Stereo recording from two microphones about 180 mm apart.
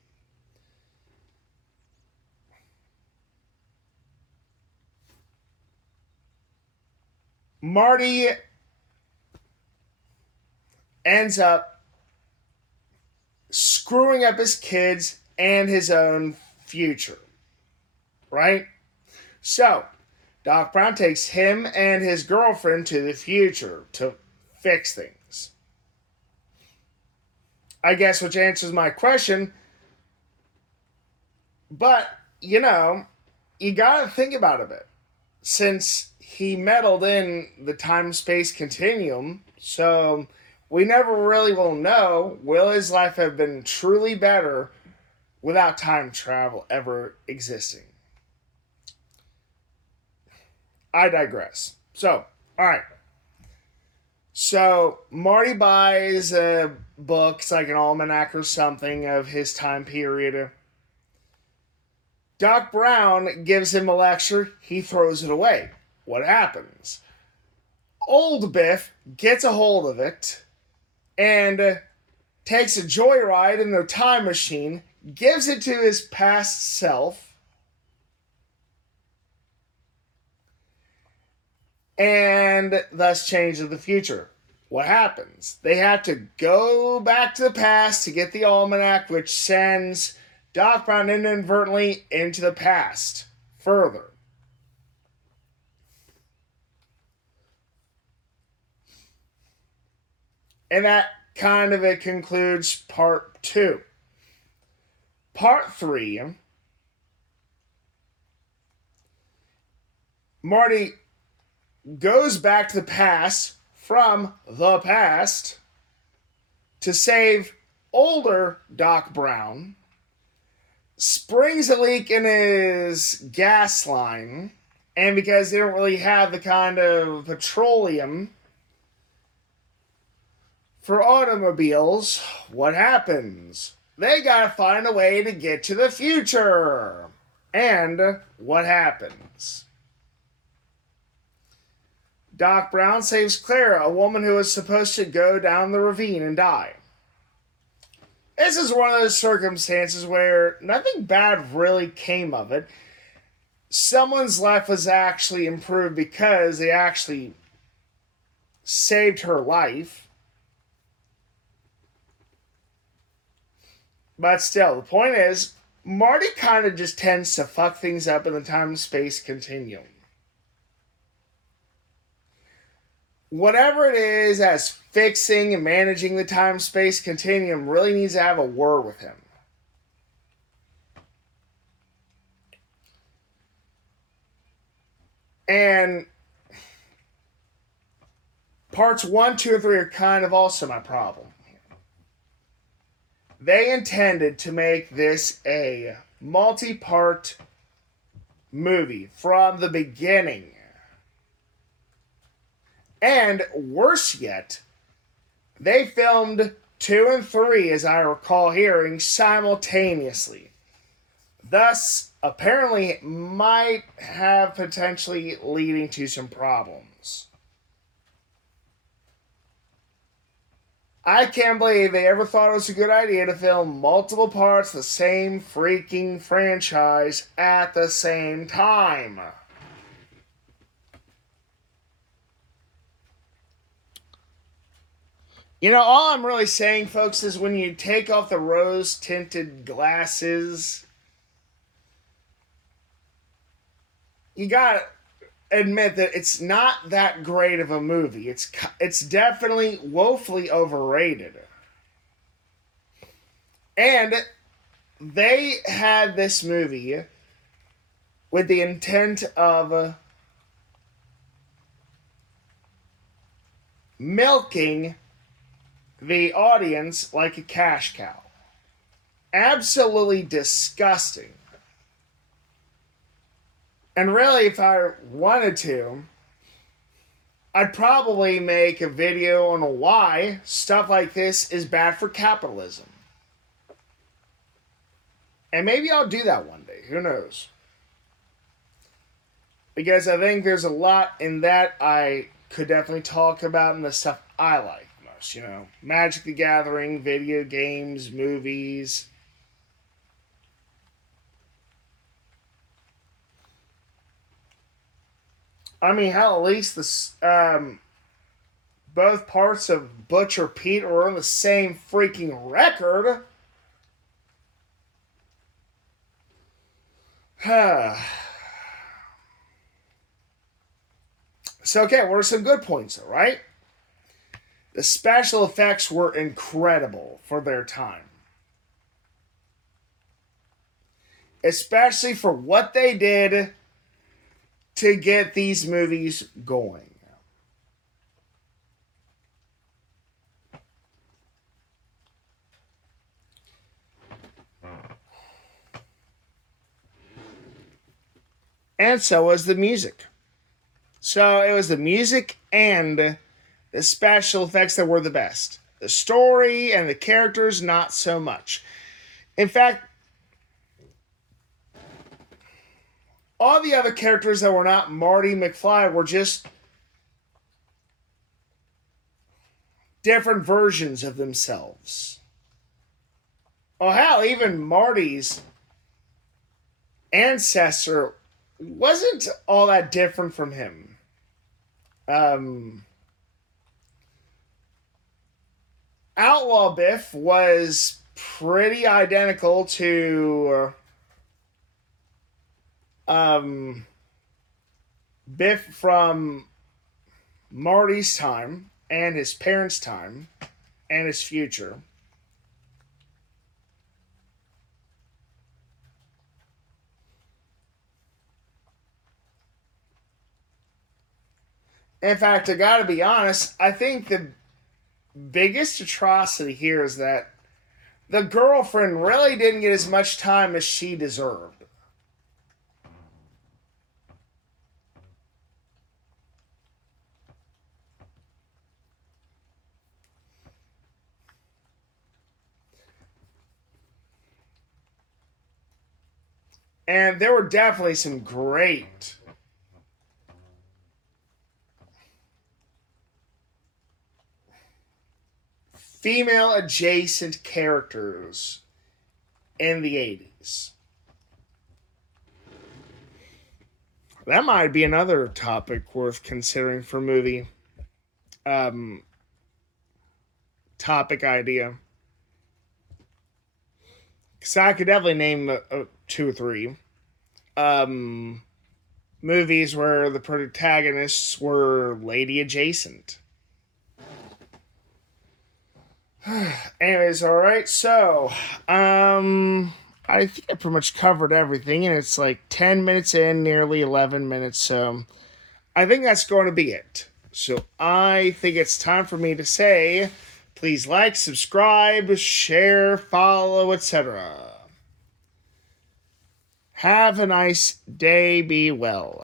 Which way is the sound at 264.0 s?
50° left (ahead or behind).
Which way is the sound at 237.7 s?
50° left (ahead or behind).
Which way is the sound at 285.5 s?
55° left (ahead or behind).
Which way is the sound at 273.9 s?
55° left (ahead or behind).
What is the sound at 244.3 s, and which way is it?
Speech, 50° left (ahead or behind).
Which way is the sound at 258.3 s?
55° left (ahead or behind).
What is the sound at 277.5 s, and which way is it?
Speech, 55° left (ahead or behind).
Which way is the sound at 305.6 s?
55° left (ahead or behind).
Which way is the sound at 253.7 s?
55° left (ahead or behind).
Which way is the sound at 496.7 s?
30° left (ahead or behind).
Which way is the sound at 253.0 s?
50° left (ahead or behind).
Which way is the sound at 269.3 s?
55° left (ahead or behind).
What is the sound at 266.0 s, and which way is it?
Speech, 55° left (ahead or behind).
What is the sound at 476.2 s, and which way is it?
Speech, 55° left (ahead or behind).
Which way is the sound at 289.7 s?
55° left (ahead or behind).